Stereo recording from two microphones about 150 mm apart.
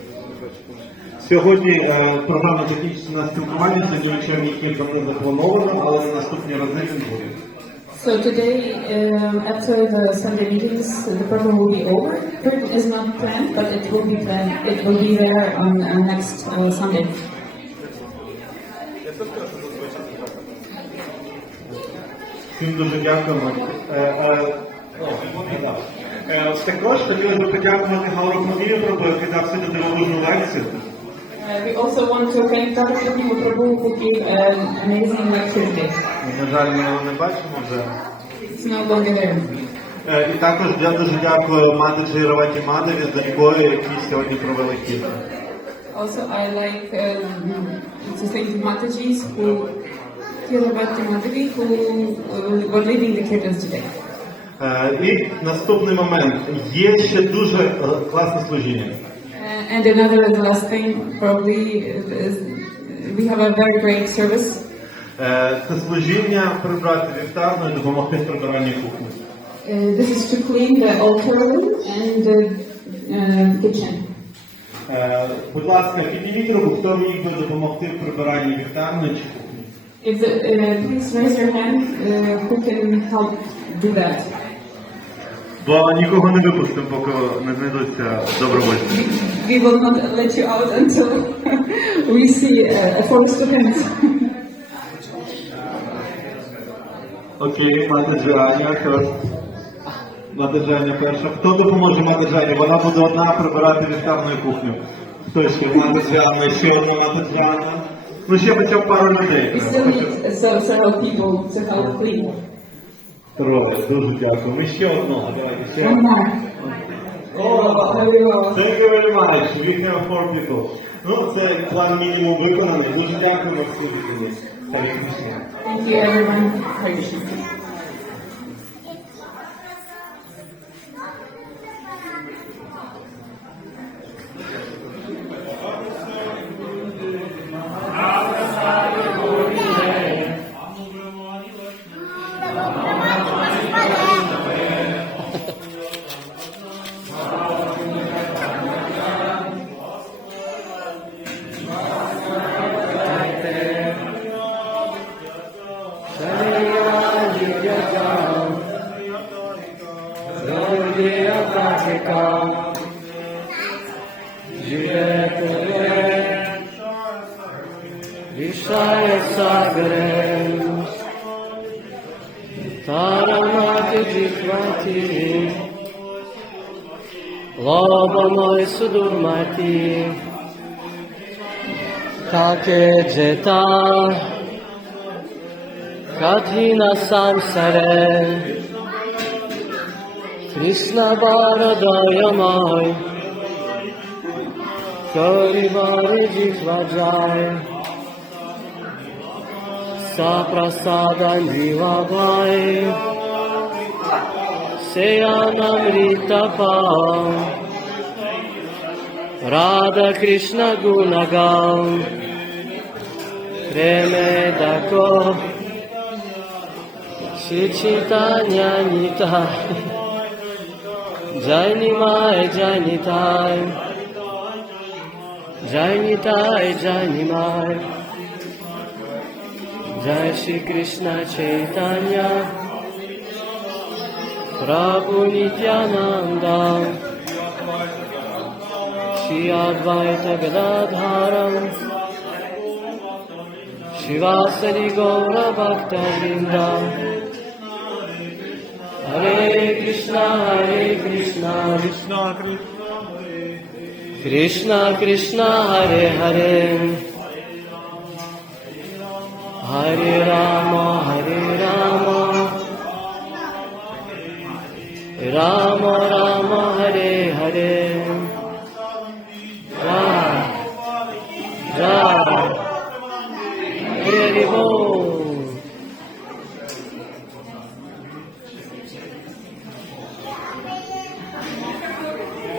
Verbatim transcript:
Сьогодні е, програма закінчиться на спілкуванні, сьогодні вечірній хід не заплановано, але на наступні рази він буде. So today, um, after the Sunday meetings, the program will be over. It is not planned, but it will be planned. It will be there on uh, next uh, Sunday. Всім дуже дякуємо. Також хотіли б подякувати Галу Прабу, який дав сьогодні дивовижну лекцію. We also want to thank Doctor Prabhu who gave an amazing lecture today. На жаль, ми його не бачимо вже. It's no longer there. І також я дуже дякую Мадеджі Раваті Мадеві з донькою, які сьогодні провели хід. Also, I like uh, to thank Mataji's who Ravati Madavi who uh, were leading the kirtans today. Uh, і наступний момент. Є ще дуже uh, класне служіння. Uh, and another last thing, probably, is we have a very great service. Uh, це служіння прибрати вівтарну і допомогти в прибиранні кухні. Uh, this is to clean the altar and the uh, kitchen. Uh, будь ласка, підніміть руку, хто міг би допомогти в прибиранні вівтарної чи кухні. If the, uh, please raise your hand, uh, who can help do that? Бо нікого не випустимо, поки не знайдуться добровольці. We will not let you out until we see a forest of hands. Окей, Мадеджаня, Мадеджаня перша. Хто допоможе Мадеджані? Вона буде одна прибирати вівтарну кухню. Хто ще? Мадеджана, ще одна Мадеджана. Ну ще хоча б пару людей. Троє, дуже дякую. Ми ще одного, давайте ще одного. Thank you very much. We have four people. Ну, це план мінімум виконаний. Дуже дякуємо всім виконанням. Thank you everyone. Lobamoi sudurmati Kake jeta Kathina samsare Krishna baradayamai Kari bari jivajai Saprasadam jivavai Seyanamritapam Radha Krishna Gunagam Premedako Shri Chaitanya Nitai Jai Nimai Jai Nitai Jai Nitai Jai Nimai Jai Shri Krishna Chaitanya Prabhu Nityananda Shri Advaita Gadadharam Shivasari Gaura Bhakta Vrinda Hare Krishna Hare Krishna Krishna Krishna Krishna Hare Hare Hare Rama Hare Rama Rama Rama Hare Hare Jai Jai Hare Bol.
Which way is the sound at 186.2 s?
10° right (ahead or behind).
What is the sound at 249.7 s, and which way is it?
Mantra, 5° right (ahead or behind).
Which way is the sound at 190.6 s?
20° right (ahead or behind).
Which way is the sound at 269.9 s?
5° right (ahead or behind).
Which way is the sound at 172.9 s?
10° right (ahead or behind).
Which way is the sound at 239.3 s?
Centre (ahead or behind).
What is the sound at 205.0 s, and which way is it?
Mantra, centre (ahead or behind).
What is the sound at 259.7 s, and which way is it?
Mantra, 5° right (ahead or behind).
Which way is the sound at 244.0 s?
5° right (ahead or behind).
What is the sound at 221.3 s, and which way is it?
Music, centre (ahead or behind).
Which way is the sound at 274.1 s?
Centre (ahead or behind).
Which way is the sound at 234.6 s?
5° right (ahead or behind).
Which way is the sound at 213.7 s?
Centre (ahead or behind).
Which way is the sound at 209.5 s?
Centre (ahead or behind).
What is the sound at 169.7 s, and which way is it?
Mantra, 15° right (ahead or behind).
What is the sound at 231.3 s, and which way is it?
Mantra, 5° right (ahead or behind).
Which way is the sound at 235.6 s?
5° right (ahead or behind).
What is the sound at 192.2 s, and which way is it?
Mantra, 5° right (ahead or behind).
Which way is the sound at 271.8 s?
5° right (ahead or behind).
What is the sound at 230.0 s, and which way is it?
Mantra, 5° right (ahead or behind).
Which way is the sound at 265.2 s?
Centre (ahead or behind).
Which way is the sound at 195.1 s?
15° right (ahead or behind).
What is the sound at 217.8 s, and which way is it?
Music, 5° right (ahead or behind).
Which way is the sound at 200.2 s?
10° right (ahead or behind).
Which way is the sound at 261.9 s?
Centre (ahead or behind).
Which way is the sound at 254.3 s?
Centre (ahead or behind).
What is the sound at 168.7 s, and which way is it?
Chant, 15° right (ahead or behind).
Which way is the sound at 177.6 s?
Centre (ahead or behind).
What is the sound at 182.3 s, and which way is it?
Mantra, 20° right (ahead or behind).